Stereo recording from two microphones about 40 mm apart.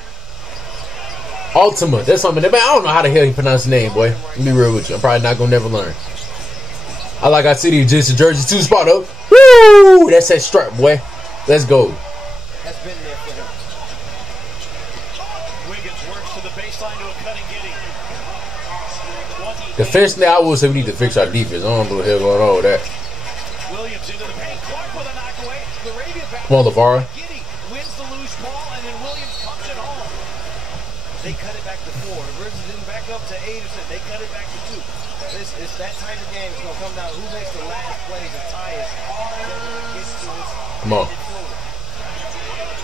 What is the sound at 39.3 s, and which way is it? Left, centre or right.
Speech, centre.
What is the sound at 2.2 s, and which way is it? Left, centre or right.
A man's voice, centre.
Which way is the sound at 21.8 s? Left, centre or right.
Centre.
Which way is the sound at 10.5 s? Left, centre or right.
Centre.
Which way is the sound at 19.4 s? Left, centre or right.
Centre.